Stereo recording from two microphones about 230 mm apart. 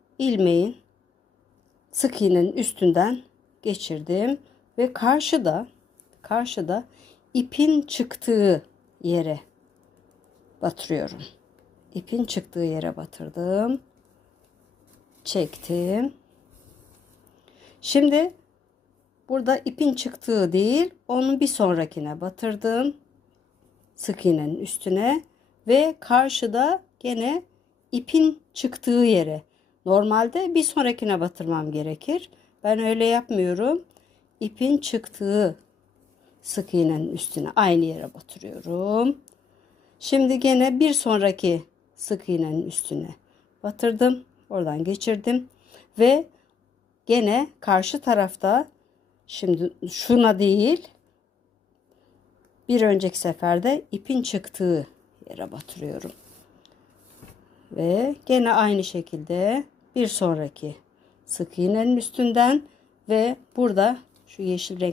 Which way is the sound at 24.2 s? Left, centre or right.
Centre.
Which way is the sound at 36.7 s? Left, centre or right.
Centre.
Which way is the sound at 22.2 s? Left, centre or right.
Centre.